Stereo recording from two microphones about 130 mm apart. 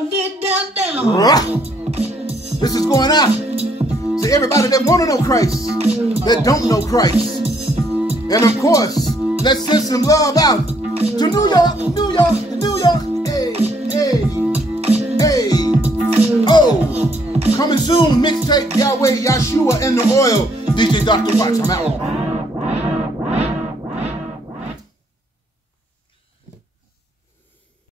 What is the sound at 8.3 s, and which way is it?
Speech, 25° left (ahead or behind).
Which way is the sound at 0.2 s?
55° right (ahead or behind).